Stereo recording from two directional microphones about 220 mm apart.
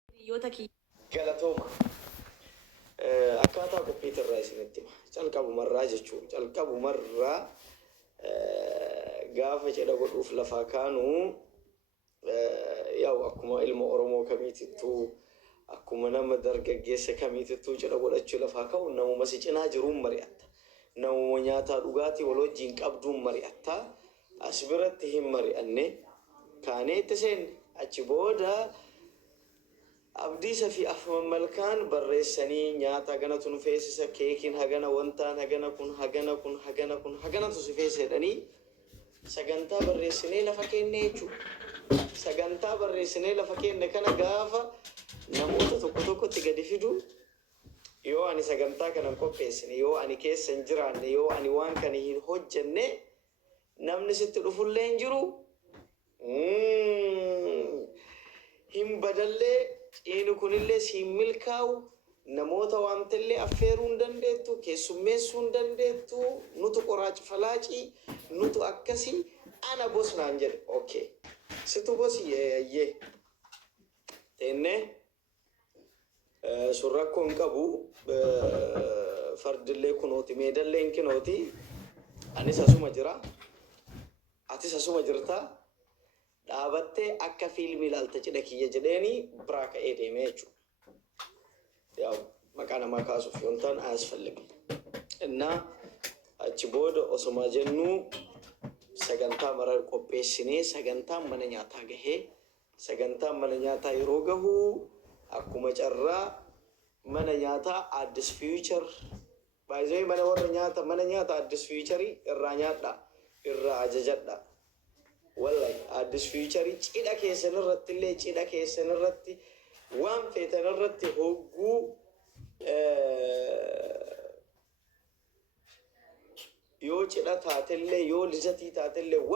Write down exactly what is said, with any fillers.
Galatooma akkaataa qophii irraa isinitti hima. Calqabumarraa jechuun calqabumarraa gaafa jedha godhuuf lafaa kaanuu yaa'u akkuma ilma Oromoo kamiitittuu akkuma nama dargaggeessa kamiitittuu jedha godhachuu lafaa kaa'u namuma si cinaa jiruun mari'atta. Namuma nyaataa dhugaatii wal wajjin qabduun mari'atta. As biratti hin mari'anne kaanee itti seenne achi booda abdiisa fi afman malkaan barreessanii nyaata hagana tun feesisa keekiin hagana wantaan hagana kun hagana kun hagana kun hagana tu si feesedhanii sagantaa barreessinee lafa kenne jechuudha. Sagantaa barreessinee lafa kenne kana gaafa namoota tokko tokkotti gadi fidu yoo ani sagantaa kana qopheessine yoo ani keessa hin jiraanne yoo ani waan kana hin hojjenne namni sitti dhufullee hin jiru hin badallee ciini kunillee siin milkaa'u namoota waamtellee affeeruu hin dandeettu keessummeessuu hin dandeettu nutu qoraaci falaacii nutu akkasii ana bosnaan jedhe okay situ bosi yee tenne surrakko hin qabu fardillee kunooti meedallee hin kinooti anis asuma jira atis asuma jirta dhaabattee akka fiilmii ilaalta cidha kiyya jedheeni biraa ka'ee deemee jechuudha. Yaa maqaa namaa kaasuuf yoon ta'an asfallibe. Innaa achi booda osuma jennuu sagantaa mara qopheessinee sagantaan mana nyaataa gahee sagantaan mana nyaataa yeroo gahuu akkuma carraa mana nyaataa Addis Future baay'ee mana warra nyaata mana nyaataa Addis Future irraa nyaadha irraa ajajadha. Wallahi Addis Future cidha keessan irratti illee cidha keessan irratti waan feetan irratti hogguu yoo cidha taatellee yoo lizatii taatellee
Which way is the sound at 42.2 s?
30° right (ahead or behind).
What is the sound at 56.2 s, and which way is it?
Wail, 30° right (ahead or behind).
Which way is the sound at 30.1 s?
30° right (ahead or behind).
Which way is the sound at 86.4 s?
30° right (ahead or behind).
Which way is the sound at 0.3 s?
30° right (ahead or behind).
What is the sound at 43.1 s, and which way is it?
Speech, 30° right (ahead or behind).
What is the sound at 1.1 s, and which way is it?
Speech, 20° right (ahead or behind).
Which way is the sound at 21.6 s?
30° right (ahead or behind).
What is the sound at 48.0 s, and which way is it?
Speech, 30° right (ahead or behind).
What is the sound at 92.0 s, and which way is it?
A man's voice, 30° right (ahead or behind).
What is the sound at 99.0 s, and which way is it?
A man's voice, 30° right (ahead or behind).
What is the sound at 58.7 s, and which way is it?
Speech, 30° right (ahead or behind).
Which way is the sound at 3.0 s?
30° right (ahead or behind).